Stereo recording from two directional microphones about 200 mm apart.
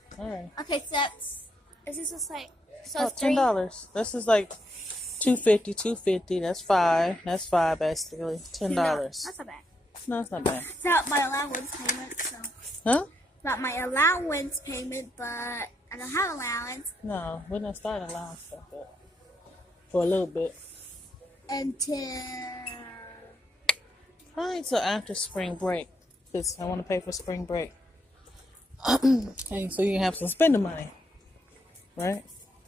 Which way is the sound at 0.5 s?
20° left (ahead or behind).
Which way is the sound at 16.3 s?
15° left (ahead or behind).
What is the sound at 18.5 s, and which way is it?
A woman's voice, 10° left (ahead or behind).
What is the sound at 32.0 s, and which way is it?
A woman's voice, 15° left (ahead or behind).